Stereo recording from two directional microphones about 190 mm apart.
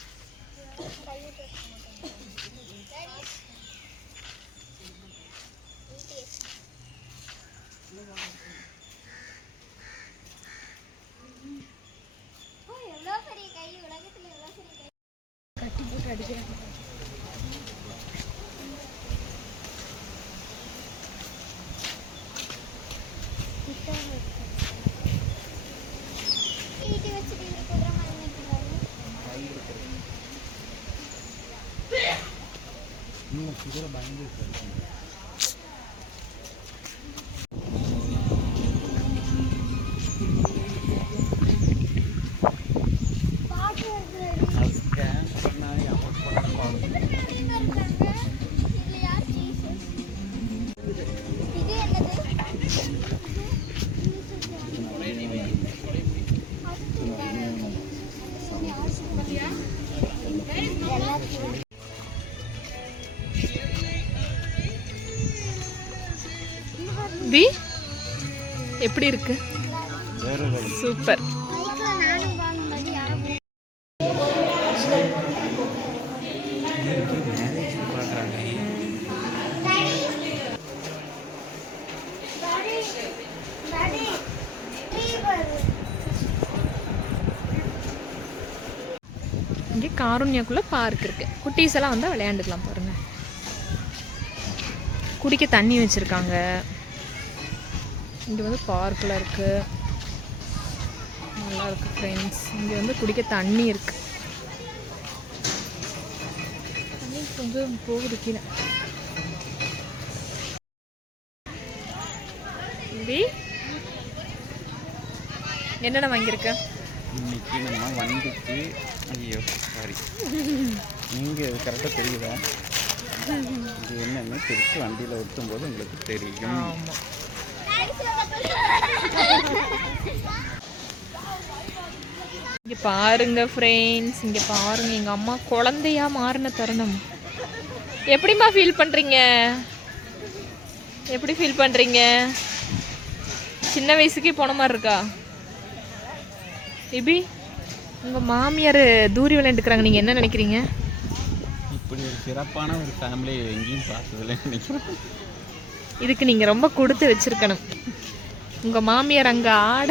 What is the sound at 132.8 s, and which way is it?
Speech, 5° left (ahead or behind).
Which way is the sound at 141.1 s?
Centre (ahead or behind).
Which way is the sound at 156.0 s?
10° right (ahead or behind).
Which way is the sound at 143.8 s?
Centre (ahead or behind).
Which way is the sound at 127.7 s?
75° right (ahead or behind).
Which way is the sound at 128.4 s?
Centre (ahead or behind).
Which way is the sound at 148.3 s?
15° right (ahead or behind).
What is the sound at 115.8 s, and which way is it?
Speech, 10° right (ahead or behind).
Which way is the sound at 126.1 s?
5° right (ahead or behind).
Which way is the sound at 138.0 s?
5° left (ahead or behind).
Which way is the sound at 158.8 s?
5° right (ahead or behind).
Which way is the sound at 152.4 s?
5° right (ahead or behind).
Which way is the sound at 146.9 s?
5° right (ahead or behind).